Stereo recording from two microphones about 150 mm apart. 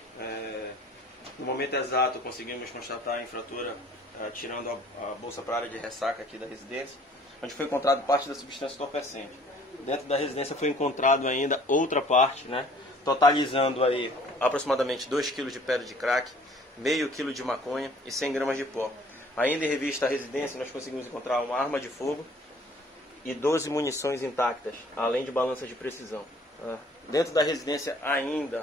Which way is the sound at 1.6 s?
90° left.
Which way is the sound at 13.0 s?
25° left (ahead or behind).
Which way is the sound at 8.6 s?
40° left (ahead or behind).